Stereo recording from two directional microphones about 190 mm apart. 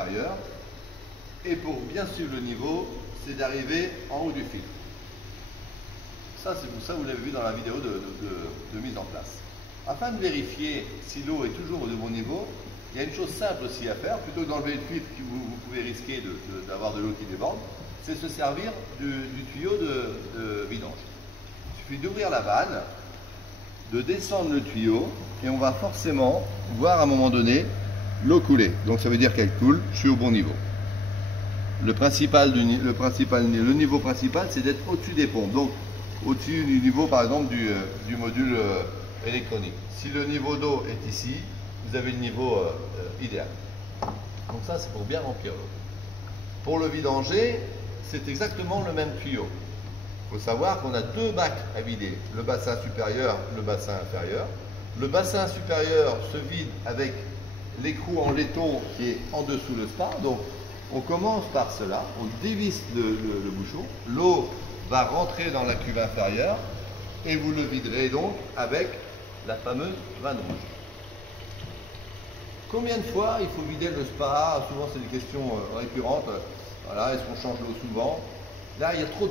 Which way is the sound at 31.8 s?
35° right (ahead or behind).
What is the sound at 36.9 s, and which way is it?
A man's voice, 15° right (ahead or behind).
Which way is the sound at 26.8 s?
30° right (ahead or behind).